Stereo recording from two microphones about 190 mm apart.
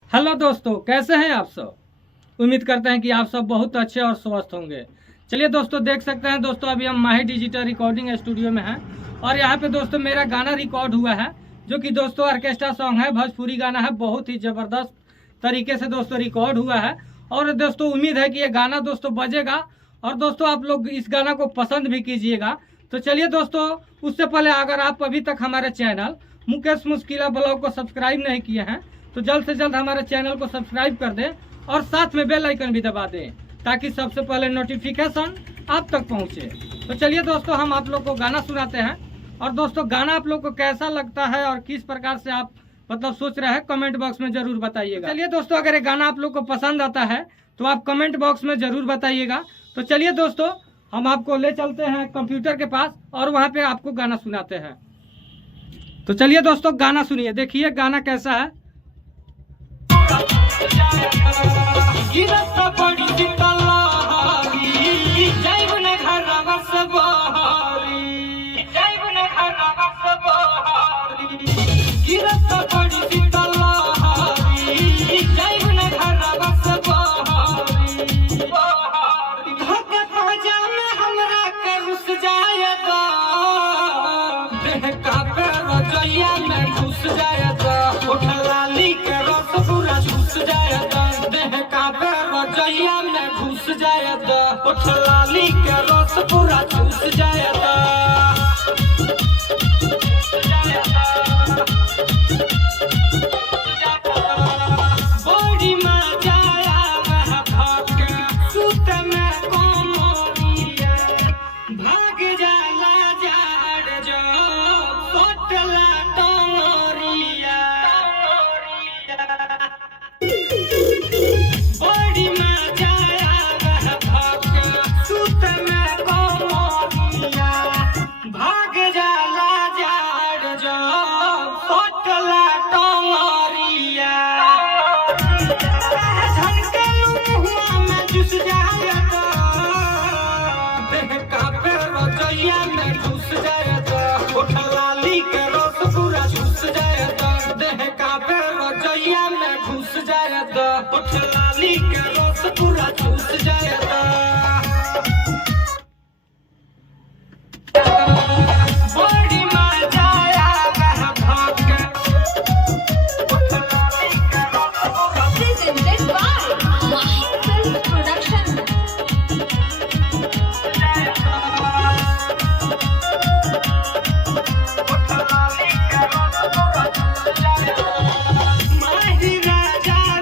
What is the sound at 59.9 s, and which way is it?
Music, 30° left (ahead or behind).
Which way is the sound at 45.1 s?
5° right (ahead or behind).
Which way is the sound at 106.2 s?
35° left (ahead or behind).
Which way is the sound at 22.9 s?
Centre (ahead or behind).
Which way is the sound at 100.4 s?
35° left (ahead or behind).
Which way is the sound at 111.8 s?
40° right (ahead or behind).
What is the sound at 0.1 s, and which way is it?
Speech, 5° right (ahead or behind).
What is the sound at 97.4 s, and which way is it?
Music, 35° left (ahead or behind).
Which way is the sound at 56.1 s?
5° right (ahead or behind).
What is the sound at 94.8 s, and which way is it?
Music, 35° left (ahead or behind).